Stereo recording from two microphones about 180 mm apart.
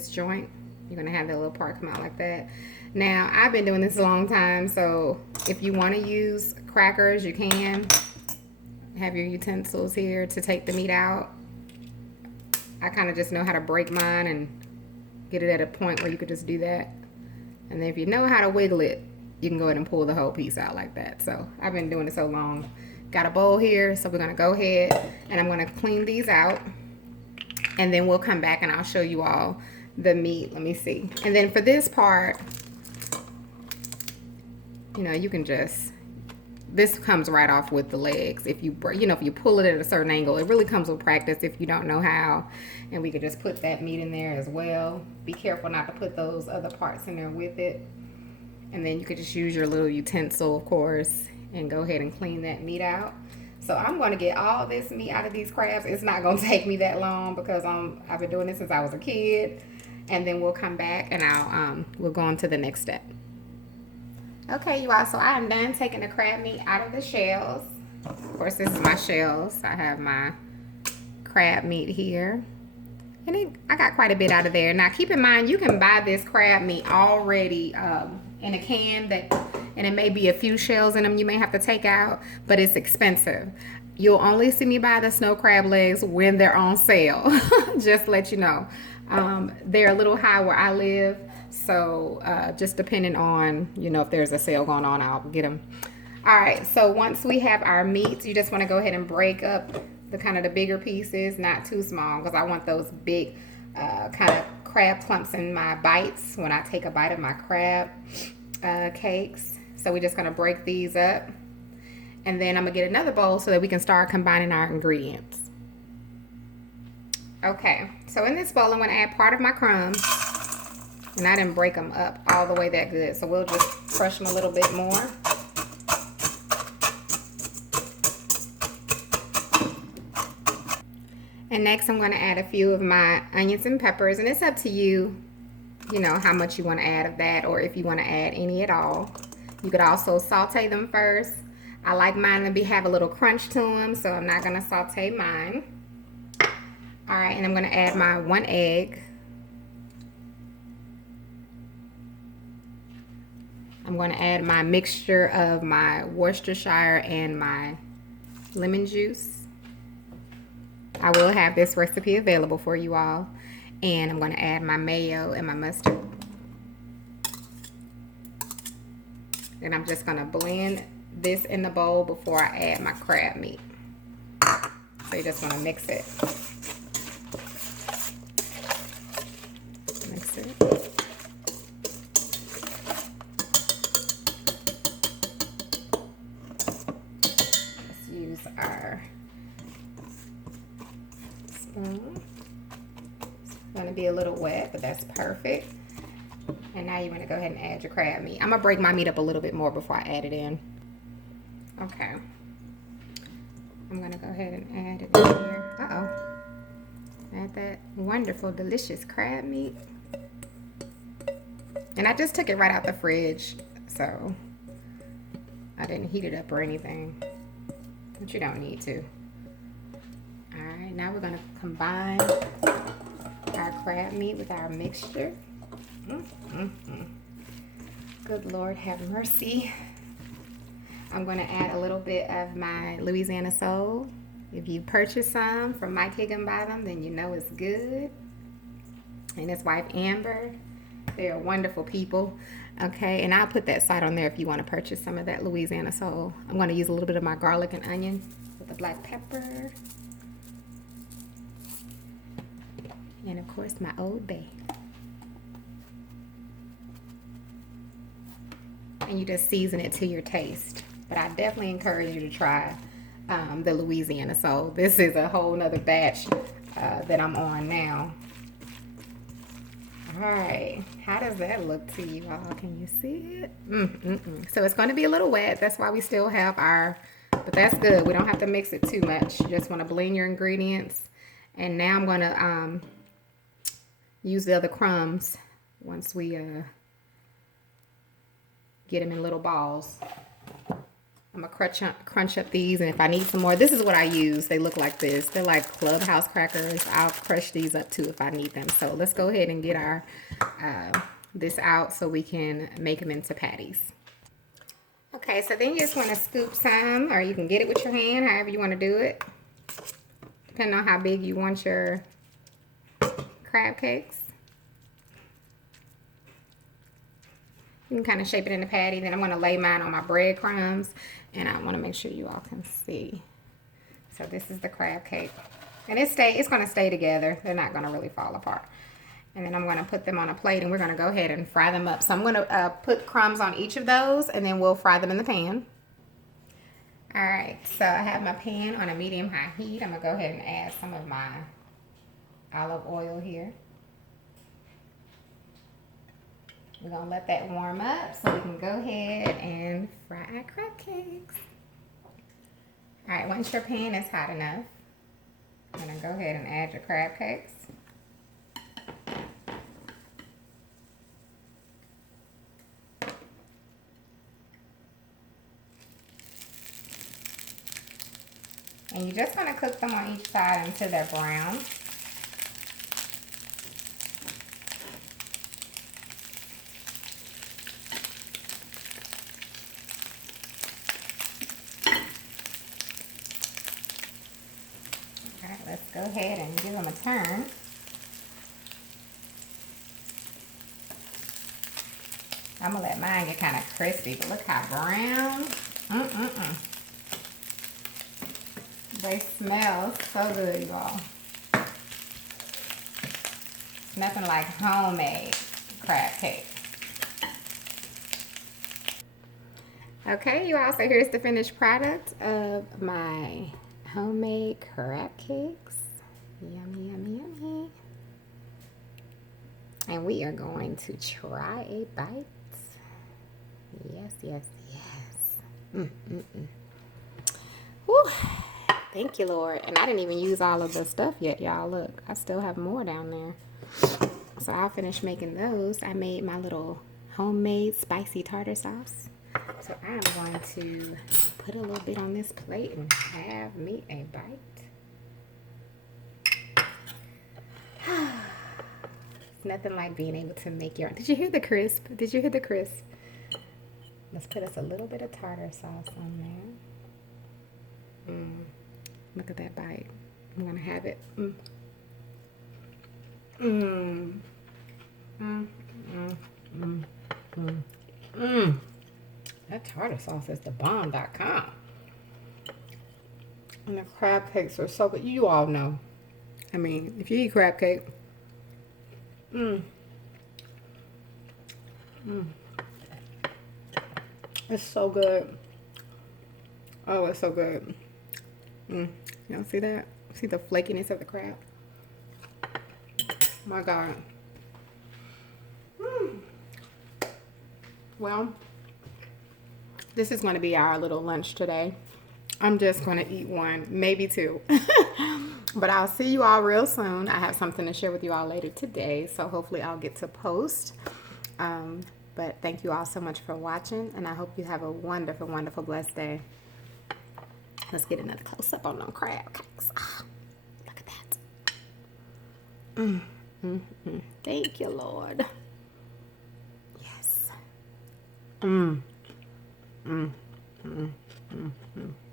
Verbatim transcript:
joint. You're going to have that little part come out like that. Now, I've been doing this a long time, so if you want to use crackers, you can. Have your utensils here to take the meat out. I kind of just know how to break mine and get it at a point where you could just do that. And then if you know how to wiggle it, you can go ahead and pull the whole piece out like that. So I've been doing it so long. Got a bowl here, so we're going to go ahead and I'm going to clean these out. And then we'll come back and I'll show you all the meat. Let me see. And then for this part, you know, you can just, this comes right off with the legs. If you, you know, if you pull it at a certain angle, it really comes with practice if you don't know how. And we could just put that meat in there as well. Be careful not to put those other parts in there with it. And then you could just use your little utensil, of course, and go ahead and clean that meat out. So I'm going to get all this meat out of these crabs. It's not going to take me that long because um, I've been doing this since I was a kid. And then we'll come back and I'll um, we'll go on to the next step. Okay, you all, so I am done taking the crab meat out of the shells. Of course, this is my shells. I have my crab meat here. And it, I got quite a bit out of there. Now, keep in mind, you can buy this crab meat already um, in a can, that, and it may be a few shells in them you may have to take out, but it's expensive. You'll only see me buy the snow crab legs when they're on sale. Just to let you know. Um, they're a little high where I live. So uh, just depending on, you know, if there's a sale going on, I'll get them. All right, so once we have our meats, you just want to go ahead and break up the kind of the bigger pieces, not too small, because I want those big uh, kind of crab clumps in my bites when I take a bite of my crab uh, cakes. So we're just going to break these up. And then I'm going to get another bowl so that we can start combining our ingredients. Okay, so in this bowl, I'm going to add part of my crumbs. And I didn't break them up all the way that good. So we'll just crush them a little bit more. And next I'm going to add a few of my onions and peppers. And it's up to you, you know, how much you want to add of that, or if you want to add any at all. You could also saute them first. I like mine to be have a little crunch to them, so I'm not going to saute mine. All right, and I'm going to add my one egg. I'm going to add my mixture of my Worcestershire and my lemon juice. I will have this recipe available for you all. And I'm going to add my mayo and my mustard. And I'm just going to blend this in the bowl before I add my crab meat. So you just want to mix it. Mix it. Our spoon. It's going to be a little wet, but that's perfect. And now you want to go ahead and add your crab meat. I'm going to break my meat up a little bit more before I add it in. Okay. I'm going to go ahead and add it in here. Uh-oh. Add that wonderful, delicious crab meat. And I just took it right out the fridge, so I didn't heat it up or anything. But you don't need to. All right, now we're going to combine our crab meat with our mixture. Mm, mm, mm. Good Lord, have mercy. I'm going to add a little bit of my Louisiana Soul. If you purchase some from Mike Higginbottom, then you know it's good. And his wife Amber, they're wonderful people. Okay, and I'll put that side on there if you want to purchase some of that Louisiana Soul. I'm going to use a little bit of my garlic and onion with the black pepper. And of course my Old Bay. And you just season it to your taste. But I definitely encourage you to try um, the Louisiana Soul. This is a whole nother batch uh, that I'm on now. All right, how does that look to you all? Can you see it? Mm, mm, mm. So it's going to be a little wet. That's why we still have our, but that's good. We don't have to mix it too much. You just want to blend your ingredients. And now I'm going to um, use the other crumbs once we uh, get them in little balls. I'm gonna crunch up, crunch up these, and if I need some more, this is what I use. They look like this. They're like Clubhouse crackers. I'll crush these up too if I need them. So let's go ahead and get our uh, this out so we can make them into patties. Okay, so then you just want to scoop some, or you can get it with your hand, however you want to do it, depending on how big you want your crab cakes. You can kind of shape it in the patty. Then I'm going to lay mine on my breadcrumbs, and I want to make sure you all can see. So this is the crab cake, and it stay it's going to stay together. They're not going to really fall apart. And then I'm going to put them on a plate, and we're going to go ahead and fry them up. So I'm going to uh, put crumbs on each of those, and then we'll fry them in the pan. All right, so I have my pan on a medium-high heat. I'm going to go ahead and add some of my olive oil here. We're going to let that warm up so we can go ahead and fry our crab cakes. All right, once your pan is hot enough, I'm going to go ahead and add your crab cakes. And you're just going to cook them on each side until they're brown. All right, let's go ahead and give them a turn. I'm going to let mine get kind of crispy, but look how brown. Mm-mm-mm. They smell so good, y'all. Nothing like homemade crab cake. Okay, you all, so here's the finished product of my homemade crab cakes. Yummy, yummy, yummy. And we are going to try a bite. Yes, yes, yes. Mm, mm, mm. Whew. Thank you, Lord. And I didn't even use all of the stuff yet, y'all. Look, I still have more down there. So I'll finish making those. I made my little homemade spicy tartar sauce. So I'm going to put a little bit on this plate and have me a bite. It's nothing like being able to make your own. Did you hear the crisp? Did you hear the crisp? Let's put us a little bit of tartar sauce on there. Mmm. Look at that bite. I'm going to have it. Mmm. Mmm. Mmm. Mmm. Mmm. Mmm. Mmm. That tartar sauce is the bomb dot com. And the crab cakes are so good. You all know. I mean, if you eat crab cake. Mmm. Mmm. It's so good. Oh, it's so good. Mm. Y'all see that? See the flakiness of the crab? My God. Mm. Well, this is going to be our little lunch today. I'm just going to eat one, maybe two. But I'll see you all real soon. I have something to share with you all later today, so hopefully I'll get to post. Um, but thank you all so much for watching, and I hope you have a wonderful, wonderful, blessed day. Let's get another close-up on them crab cakes. Oh, look at that. Mm, mm, mm. Thank you, Lord. Yes. Mmm. Mmm. Mmm. Mmm.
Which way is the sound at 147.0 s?
55° left (ahead or behind).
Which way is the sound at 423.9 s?
20° left (ahead or behind).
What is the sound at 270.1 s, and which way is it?
A woman's voice, 45° left (ahead or behind).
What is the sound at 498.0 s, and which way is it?
Speech, 25° left (ahead or behind).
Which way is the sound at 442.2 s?
55° left (ahead or behind).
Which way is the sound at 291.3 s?
55° left (ahead or behind).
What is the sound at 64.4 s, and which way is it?
A woman's voice, 20° left (ahead or behind).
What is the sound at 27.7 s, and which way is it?
A woman's voice, 55° left (ahead or behind).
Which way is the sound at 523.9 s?
35° left (ahead or behind).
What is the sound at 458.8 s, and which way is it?
A woman's voice, 55° left (ahead or behind).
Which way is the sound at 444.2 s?
55° left (ahead or behind).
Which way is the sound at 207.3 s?
60° left (ahead or behind).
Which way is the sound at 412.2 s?
30° left (ahead or behind).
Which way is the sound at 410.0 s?
60° left (ahead or behind).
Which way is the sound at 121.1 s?
55° left (ahead or behind).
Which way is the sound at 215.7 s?
55° left (ahead or behind).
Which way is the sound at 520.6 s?
40° left (ahead or behind).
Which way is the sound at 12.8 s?
55° left (ahead or behind).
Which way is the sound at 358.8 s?
15° left (ahead or behind).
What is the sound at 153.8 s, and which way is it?
Speech, 35° left (ahead or behind).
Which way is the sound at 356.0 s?
50° left (ahead or behind).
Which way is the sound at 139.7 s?
60° left (ahead or behind).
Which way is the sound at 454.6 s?
40° left (ahead or behind).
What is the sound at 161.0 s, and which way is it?
A woman's voice, 45° left (ahead or behind).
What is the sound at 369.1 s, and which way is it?
A woman's voice, 45° left (ahead or behind).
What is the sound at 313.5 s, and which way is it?
A woman's voice, 55° left (ahead or behind).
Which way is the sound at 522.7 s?
20° left (ahead or behind).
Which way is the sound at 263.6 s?
55° left (ahead or behind).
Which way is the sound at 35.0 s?
55° left (ahead or behind).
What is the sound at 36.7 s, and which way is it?
A woman's voice, 60° left (ahead or behind).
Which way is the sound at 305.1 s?
45° left (ahead or behind).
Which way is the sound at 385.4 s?
60° left (ahead or behind).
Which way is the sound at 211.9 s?
60° left (ahead or behind).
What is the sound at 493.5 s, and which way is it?
Speech, 55° left (ahead or behind).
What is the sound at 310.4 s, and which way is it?
A woman's voice, 55° left (ahead or behind).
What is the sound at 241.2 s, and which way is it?
Speech, 50° left (ahead or behind).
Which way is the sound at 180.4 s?
60° left (ahead or behind).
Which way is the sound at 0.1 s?
55° left (ahead or behind).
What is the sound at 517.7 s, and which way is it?
Speech, 50° left (ahead or behind).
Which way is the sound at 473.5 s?
45° left (ahead or behind).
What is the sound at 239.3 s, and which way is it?
A woman's voice, 60° left (ahead or behind).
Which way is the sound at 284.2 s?
55° left (ahead or behind).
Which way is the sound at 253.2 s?
55° left (ahead or behind).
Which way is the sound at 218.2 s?
50° left (ahead or behind).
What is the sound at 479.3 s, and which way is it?
Speech, 45° left (ahead or behind).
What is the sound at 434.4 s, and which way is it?
A woman's voice, 35° left (ahead or behind).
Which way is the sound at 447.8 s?
50° left (ahead or behind).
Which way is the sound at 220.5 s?
65° left (ahead or behind).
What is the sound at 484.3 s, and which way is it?
Speech, 50° left (ahead or behind).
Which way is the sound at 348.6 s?
40° left (ahead or behind).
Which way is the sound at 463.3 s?
55° left (ahead or behind).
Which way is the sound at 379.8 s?
5° left (ahead or behind).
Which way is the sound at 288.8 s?
55° left (ahead or behind).